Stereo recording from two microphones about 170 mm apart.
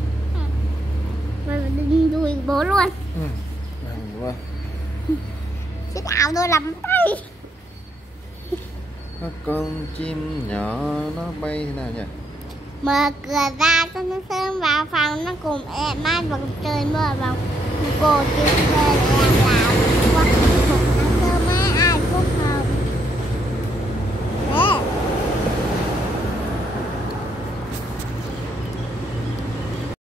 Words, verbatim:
Mình đùi bố luôn. Ừ, luôn. Chiếc áo tôi lắm tay. Con chim nhỏ nó bay thế nào nhỉ? Mở cửa ra cho nó sớm vào phòng, nó cùng em mát vào trời mưa vào cô chơi chơi em làm quá nó sớm mấy ai cũng không. Đấy.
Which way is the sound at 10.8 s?
Centre (ahead or behind).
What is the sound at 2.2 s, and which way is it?
Speech, centre (ahead or behind).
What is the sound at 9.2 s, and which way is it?
Mantra, 10° left (ahead or behind).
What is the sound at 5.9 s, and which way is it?
Mantra, 20° left (ahead or behind).